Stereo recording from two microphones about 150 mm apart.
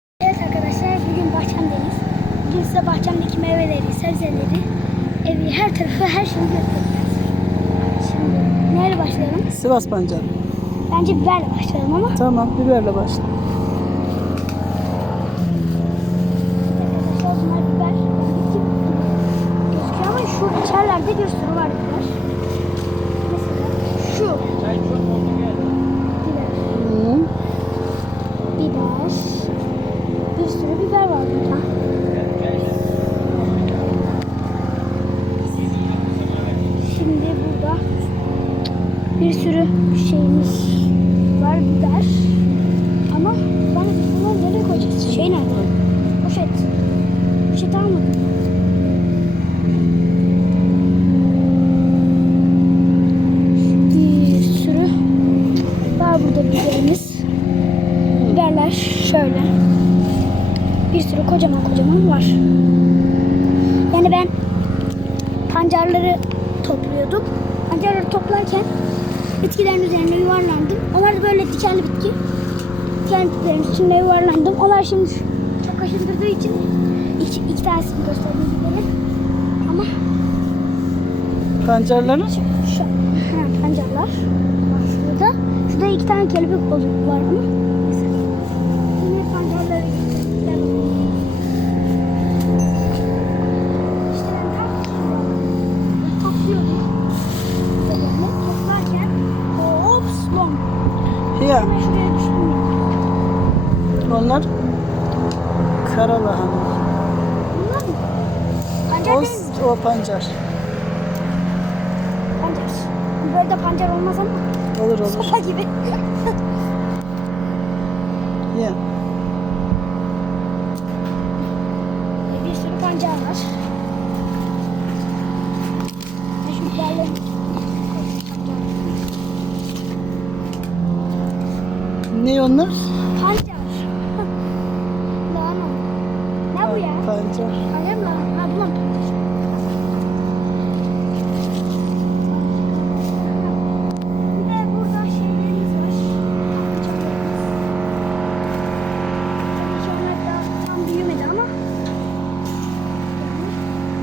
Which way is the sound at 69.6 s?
45° right (ahead or behind).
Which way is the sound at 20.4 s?
10° right (ahead or behind).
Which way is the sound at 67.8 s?
15° right (ahead or behind).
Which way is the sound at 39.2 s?
Centre (ahead or behind).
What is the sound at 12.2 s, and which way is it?
Speech, 25° right (ahead or behind).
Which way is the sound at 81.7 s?
5° right (ahead or behind).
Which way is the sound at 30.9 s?
30° right (ahead or behind).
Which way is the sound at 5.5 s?
Centre (ahead or behind).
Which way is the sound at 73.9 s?
35° right (ahead or behind).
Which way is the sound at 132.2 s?
5° left (ahead or behind).